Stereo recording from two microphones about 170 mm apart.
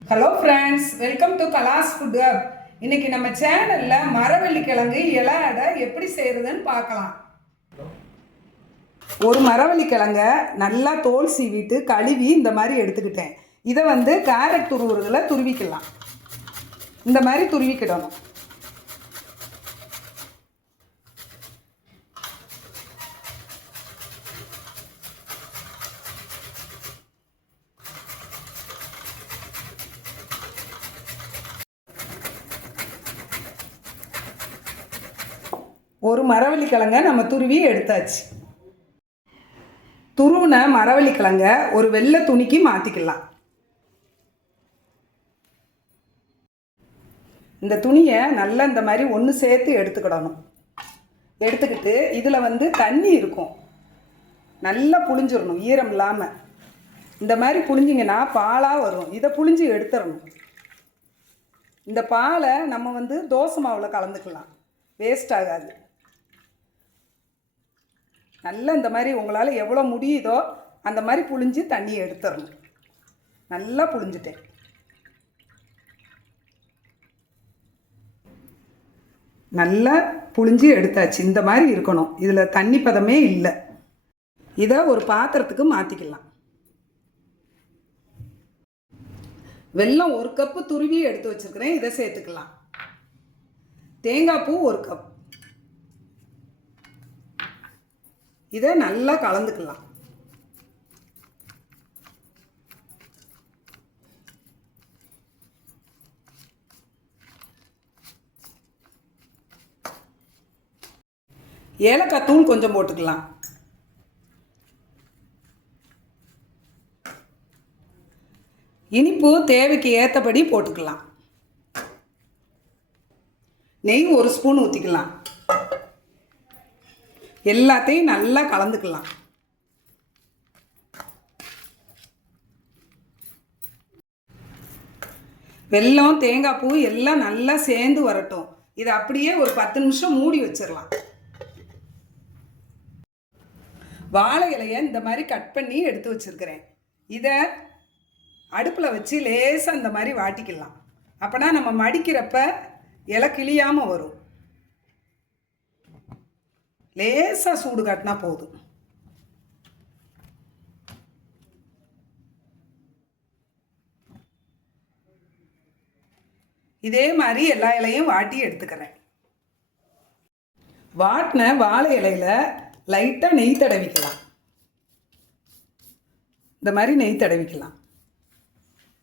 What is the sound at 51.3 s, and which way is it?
Speech, 25° left (ahead or behind).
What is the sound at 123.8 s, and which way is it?
Speech, 40° left (ahead or behind).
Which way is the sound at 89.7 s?
25° left (ahead or behind).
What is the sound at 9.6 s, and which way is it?
A woman's voice, 20° left (ahead or behind).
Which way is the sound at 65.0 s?
20° left (ahead or behind).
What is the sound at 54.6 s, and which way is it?
Speech, 25° left (ahead or behind).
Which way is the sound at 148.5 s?
45° left (ahead or behind).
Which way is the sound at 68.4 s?
20° left (ahead or behind).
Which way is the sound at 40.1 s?
25° left (ahead or behind).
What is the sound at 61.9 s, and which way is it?
Speech, 25° left (ahead or behind).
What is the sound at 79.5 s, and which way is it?
Speech, 25° left (ahead or behind).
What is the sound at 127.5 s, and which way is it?
Speech, 35° left (ahead or behind).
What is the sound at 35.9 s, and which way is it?
A woman's voice, 25° left (ahead or behind).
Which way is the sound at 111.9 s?
40° left (ahead or behind).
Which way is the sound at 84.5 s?
30° left (ahead or behind).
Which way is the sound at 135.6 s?
35° left (ahead or behind).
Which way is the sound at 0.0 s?
50° right (ahead or behind).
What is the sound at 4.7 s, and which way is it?
A woman's voice, 50° right (ahead or behind).